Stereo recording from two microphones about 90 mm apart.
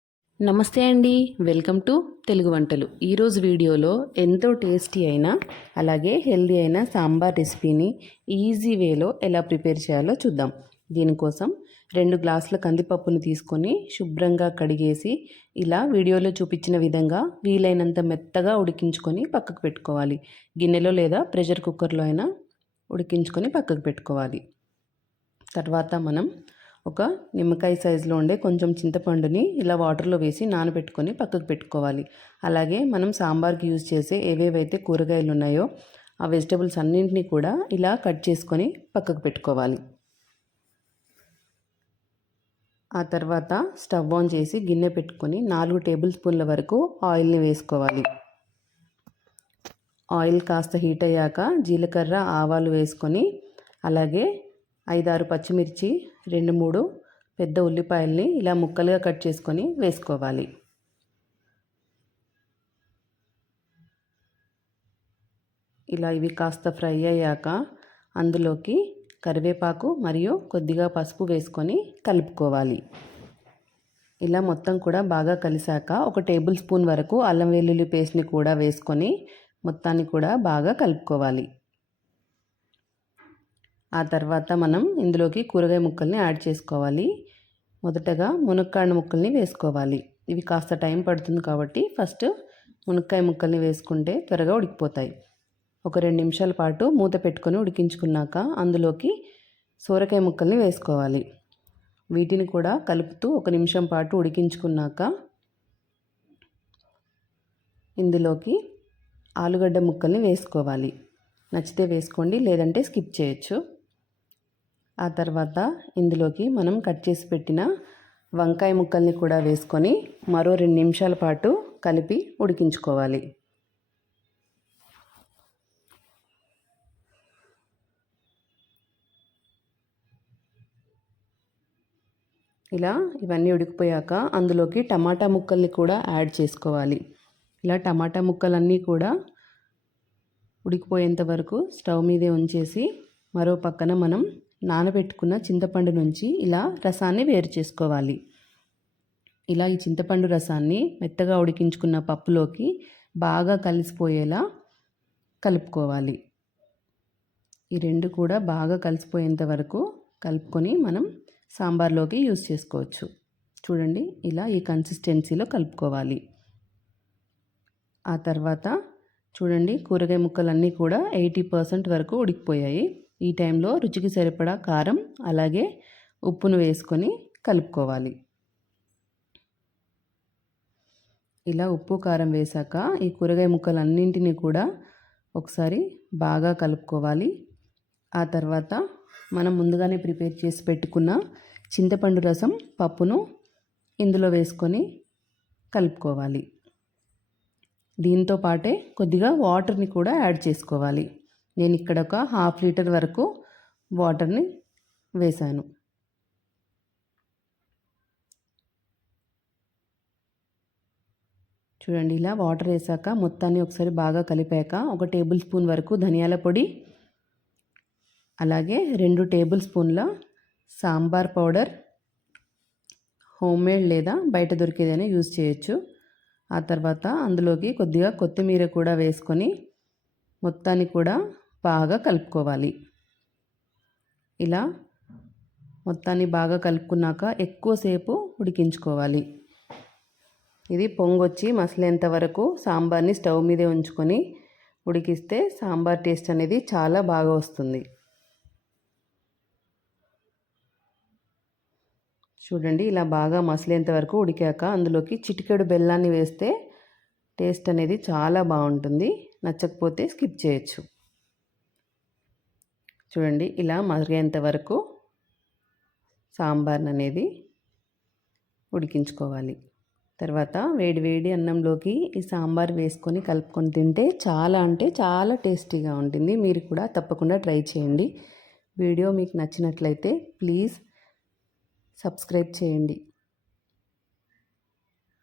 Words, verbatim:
నమస్తే అండి, welcome to Telugu వంటలు. ఈరోజు వీడియోలో ఎంతో టేస్టీ అయిన అలాగే హెల్దీ అయిన సాంబార్ రెసిపీని ఈజీ వేలో ఎలా ప్రిపేర్ చేయాలో చూద్దాం. దీనికోసం రెండు గ్లాసుల కందిపప్పును తీసుకొని శుభ్రంగా కడిగేసి ఇలా వీడియోలో చూపించిన విధంగా వీలైనంత మెత్తగా ఉడికించుకొని పక్కకు పెట్టుకోవాలి. గిన్నెలో లేదా ప్రెషర్ కుక్కర్లో అయినా ఉడికించుకొని పక్కకు పెట్టుకోవాలి. తర్వాత మనం ఒక నిమ్మకాయ సైజులో ఉండే కొంచెం చింతపండుని ఇలా వాటర్లో వేసి నానబెట్టుకొని పక్కకు పెట్టుకోవాలి. అలాగే మనం సాంబార్కి యూజ్ చేసే ఏవేవైతే కూరగాయలు ఉన్నాయో ఆ వెజిటబుల్స్ అన్నింటినీ కూడా ఇలా కట్ చేసుకొని పక్కకు పెట్టుకోవాలి. ఆ తర్వాత స్టవ్ ఆన్ చేసి గిన్నె పెట్టుకొని నాలుగు టేబుల్ స్పూన్ల వరకు ఆయిల్ని వేసుకోవాలి. ఆయిల్ కాస్త హీట్ అయ్యాక జీలకర్ర ఆవాలు వేసుకొని అలాగే ఐదారు పచ్చిమిర్చి, రెండు మూడు పెద్ద ఉల్లిపాయల్ని ఇలా ముక్కలుగా కట్ చేసుకొని వేసుకోవాలి. ఇలా ఇవి కాస్త ఫ్రై అయ్యాక అందులోకి కరివేపాకు మరియు కొద్దిగా పసుపు వేసుకొని కలుపుకోవాలి. ఇలా మొత్తం కూడా బాగా కలిసాక ఒక టేబుల్ స్పూన్ వరకు అల్లం వెల్లుల్లి పేస్ట్ని కూడా వేసుకొని మొత్తాన్ని కూడా బాగా కలుపుకోవాలి. ఆ తర్వాత మనం ఇందులోకి కూరగాయ ముక్కల్ని యాడ్ చేసుకోవాలి. మొదటగా మునక్కాడ ముక్కల్ని వేసుకోవాలి. ఇవి కాస్త టైం పడుతుంది కాబట్టి ఫస్ట్ మునక్కాయ ముక్కల్ని వేసుకుంటే త్వరగా ఉడికిపోతాయి. ఒక రెండు నిమిషాల పాటు మూత పెట్టుకొని ఉడికించుకున్నాక అందులోకి సోరకాయ ముక్కల్ని వేసుకోవాలి. వీటిని కూడా కలుపుతూ ఒక నిమిషం పాటు ఉడికించుకున్నాక ఇందులోకి ఆలుగడ్డ ముక్కల్ని వేసుకోవాలి. నచ్చితే వేసుకోండి, లేదంటే స్కిప్ చేయొచ్చు. ఆ తర్వాత ఇందులోకి మనం కట్ చేసి పెట్టిన వంకాయ ముక్కల్ని కూడా వేసుకొని మరో రెండు నిమిషాల పాటు కలిపి ఉడికించుకోవాలి. ఇలా ఇవన్నీ ఉడికిపోయాక అందులోకి టమాటా ముక్కల్ని కూడా యాడ్ చేసుకోవాలి. ఇలా టమాటా ముక్కలన్నీ కూడా ఉడికిపోయేంత వరకు స్టవ్ మీదే ఉంచేసి మరో పక్కన మనం నానబెట్టుకున్న చింతపండు నుంచి ఇలా రసాన్ని వేరు చేసుకోవాలి. ఇలా ఈ చింతపండు రసాన్ని మెత్తగా ఉడికించుకున్న పప్పులోకి బాగా కలిసిపోయేలా కలుపుకోవాలి. ఈ రెండు కూడా బాగా కలిసిపోయేంత వరకు కలుపుకొని మనం సాంబార్లోకి యూజ్ చేసుకోవచ్చు. చూడండి, ఇలా ఈ కన్సిస్టెన్సీలో కలుపుకోవాలి. ఆ తర్వాత చూడండి, కూరగాయ ముక్కలన్నీ కూడా ఎయిటీ పర్సెంట్ వరకు ఉడికిపోయాయి. ఈ టైంలో రుచికి సరిపడా కారం అలాగే ఉప్పును వేసుకొని కలుపుకోవాలి. ఇలా ఉప్పు కారం వేసాక ఈ కూరగాయ ముక్కలన్నింటినీ కూడా ఒకసారి బాగా కలుపుకోవాలి. ఆ తర్వాత మనం ముందుగానే ప్రిపేర్ చేసి పెట్టుకున్న చింతపండు రసం పప్పును ఇందులో వేసుకొని కలుపుకోవాలి. దీంతో పాటే కొద్దిగా వాటర్ని కూడా యాడ్ చేసుకోవాలి. నేను ఇక్కడ ఒక హాఫ్ లీటర్ వరకు వాటర్ని వేశాను. చూడండి, ఇలా వాటర్ వేసాక మొత్తాన్ని ఒకసారి బాగా కలిపాక ఒక టేబుల్ స్పూన్ వరకు ధనియాల పొడి అలాగే రెండు టేబుల్ స్పూన్ల సాంబార్ పౌడర్, హోమ్మేడ్ లేదా బయట దొరికేదైనా యూజ్ చేయొచ్చు. ఆ తర్వాత అందులోకి కొద్దిగా కొత్తిమీర కూడా వేసుకొని మొత్తాన్ని కూడా బాగా కలుపుకోవాలి. ఇలా మొత్తాన్ని బాగా కలుపుకున్నాక ఎక్కువసేపు ఉడికించుకోవాలి. ఇది పొంగొచ్చి మసలేంత వరకు సాంబార్ని స్టవ్ మీదే ఉంచుకొని ఉడికిస్తే సాంబార్ టేస్ట్ అనేది చాలా బాగా వస్తుంది. చూడండి, ఇలా బాగా మసలేంత వరకు ఉడికాక అందులోకి చిటికెడు బెల్లాన్ని వేస్తే టేస్ట్ అనేది చాలా బాగుంటుంది. నచ్చకపోతే స్కిప్ చేయొచ్చు. చూడండి, ఇలా మరిగేంత వరకు సాంబార్ అనేది ఉడికించుకోవాలి. తర్వాత వేడి వేడి అన్నంలోకి ఈ సాంబార్ వేసుకొని కలుపుకొని తింటే చాలా అంటే చాలా టేస్టీగా ఉంటుంది. మీరు కూడా తప్పకుండా ట్రై చేయండి. వీడియో మీకు నచ్చినట్లయితే ప్లీజ్ సబ్స్క్రైబ్ చేయండి.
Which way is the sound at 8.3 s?
10° left (ahead or behind).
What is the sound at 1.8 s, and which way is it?
A woman's voice, 60° left (ahead or behind).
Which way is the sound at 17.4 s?
20° left (ahead or behind).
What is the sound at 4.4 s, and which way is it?
A woman's voice, 35° left (ahead or behind).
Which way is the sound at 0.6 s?
90° left.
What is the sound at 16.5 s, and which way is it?
A woman's voice, 30° left (ahead or behind).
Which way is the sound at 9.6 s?
40° left (ahead or behind).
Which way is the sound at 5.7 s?
35° left (ahead or behind).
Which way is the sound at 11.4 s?
20° left (ahead or behind).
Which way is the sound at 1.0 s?
70° left (ahead or behind).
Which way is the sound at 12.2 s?
25° left (ahead or behind).